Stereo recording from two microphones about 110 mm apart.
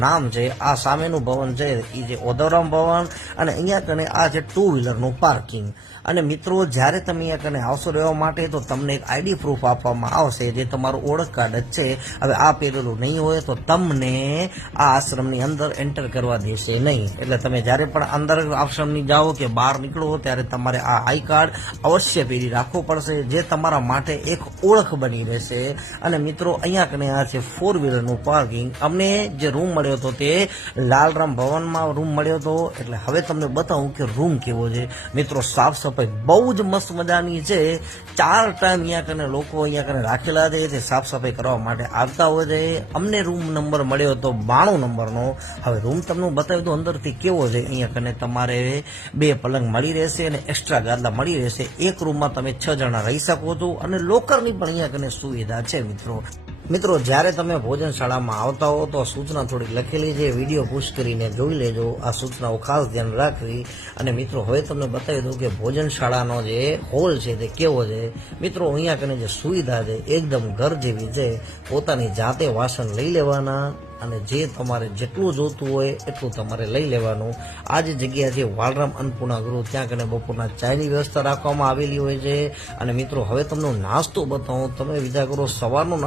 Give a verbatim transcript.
નામ છે. આ સામેનું ભવન છે એ જે ઓદોરામ ભવન અને અહીંયા કને આ છે ટુ વ્હીલરનું પાર્કિંગ. અને મિત્રો જ્યારે તમે અહીંયા કને આવશો રહેવા માટે તો તમને એક આઈડી પ્રૂફ આપવામાં આવશે જે તમારું ઓળખ કાર્ડ જ છે. હવે આ પહેરેલું નહીં હોય તો તમને આ આશ્રમની અંદર એન્ટર કરવા દેશે નહીં. એટલે તમે જ્યારે પણ અંદર આશ્રમની જાઓ કે બહાર નીકળો ત્યારે તમારે આ આઈ કાર્ડ અવશ્ય પહેરી રાખવું પડશે જે તમારા માટે એક ઓળખ બની રહેશે. અને મિત્રો અહીંયા કને આ છે ફોર વ્હીલરનું પાર્કિંગ. અમને જે રૂમ મળ્યો હતો તે લાલરામ ભવનમાં રૂમ મળ્યો હતો. એટલે હવે તમને બતાવું કે રૂમ કેવો છે. મિત્રો સાફ સફાઈ બહુ જ મસ્ત મજાની છે. ચાર ટાઈમ અહીંયા કને લોકો અહીંયા કને રાખેલા છે તે સાફ સફાઈ કરવા માટે આવતા હોય છે. અમને રૂમ નંબર મળ્યો હતો બાણું નંબરનો. હવે રૂમ તમને બતાવ્યું તો અંદરથી કેવો છે. અહીંયા કને તમારે બે પલંગ મળી રહેશે અને એક્સ્ટ્રા ગાદલા મળી રહેશે. એક રૂમમાં તમે છ જણા રહી શકો છો અને લોકરની પણ અહીંયા કને સુવિધા છે. મિત્રો મિત્રો જ્યારે તમે ભોજનશાળામાં આવતા હો તો સૂચના થોડીક લખેલી છે, વિડીયો પુશ કરીને જોઈ લેજો. આ સૂચનાઓ ખાસ ધ્યાન રાખવી. અને મિત્રો હવે તમને બતાવી દઉં કે ભોજનશાળાનો જે હોલ છે તે કેવો છે. મિત્રો અહીંયા કને જે સુવિધા છે એકદમ ઘર જેવી છે. પોતાની જાતે વાસણ લઈ લેવાના અને જે તમારે જેટલું જોતું હોય એટલું તમારે લઈ લેવાનું. આ જે જગ્યા છે વાલરામ અન્નપૂર્ણા ગૃહ, ત્યાં કને બપોરના ચાયની વ્યવસ્થા રાખવામાં આવેલી હોય છે. અને મિત્રો હવે તમને નાસ્તો બતાવું, તમે વિચાર કરો સવારનો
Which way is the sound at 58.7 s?
15° right (ahead or behind).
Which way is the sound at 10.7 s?
15° right (ahead or behind).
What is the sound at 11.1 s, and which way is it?
Speech, 30° right (ahead or behind).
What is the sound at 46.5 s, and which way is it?
A man's voice, 15° right (ahead or behind).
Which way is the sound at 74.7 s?
15° right (ahead or behind).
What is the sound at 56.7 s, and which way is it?
Speech, 30° right (ahead or behind).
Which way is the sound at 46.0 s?
30° right (ahead or behind).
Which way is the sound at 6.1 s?
30° right (ahead or behind).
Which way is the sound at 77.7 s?
15° right (ahead or behind).